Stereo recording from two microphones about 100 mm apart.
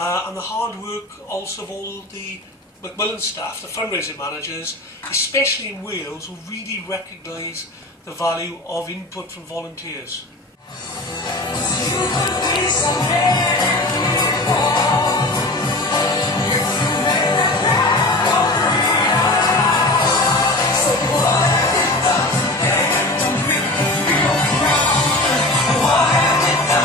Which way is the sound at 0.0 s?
30° left (ahead or behind).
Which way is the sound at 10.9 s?
45° left (ahead or behind).